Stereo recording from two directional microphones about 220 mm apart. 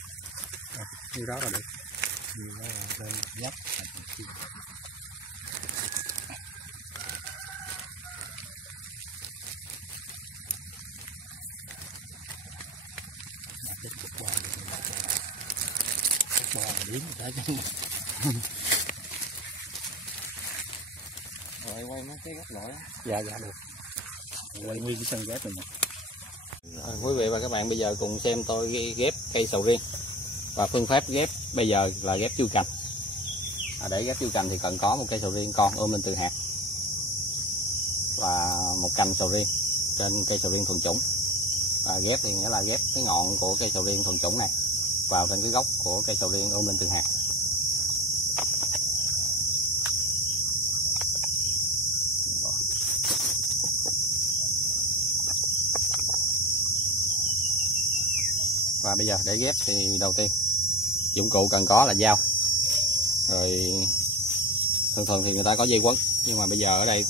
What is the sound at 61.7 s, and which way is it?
Hum, centre (ahead or behind).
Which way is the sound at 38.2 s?
20° left (ahead or behind).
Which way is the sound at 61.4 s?
25° left (ahead or behind).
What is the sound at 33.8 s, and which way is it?
Speech, 15° left (ahead or behind).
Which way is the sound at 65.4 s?
25° left (ahead or behind).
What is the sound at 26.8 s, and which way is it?
Speech, 20° left (ahead or behind).